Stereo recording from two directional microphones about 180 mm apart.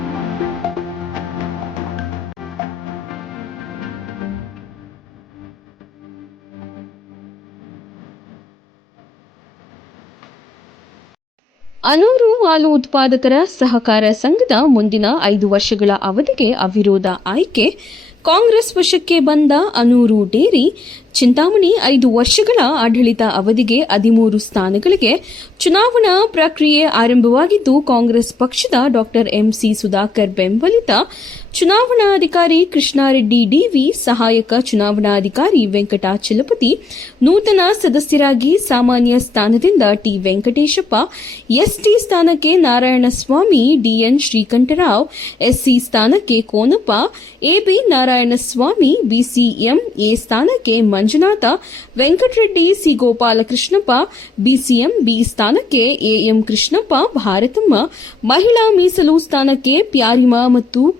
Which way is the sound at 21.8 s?
5° left (ahead or behind).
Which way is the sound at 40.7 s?
10° left (ahead or behind).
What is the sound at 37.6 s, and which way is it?
Speech, 10° left (ahead or behind).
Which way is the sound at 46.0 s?
15° left (ahead or behind).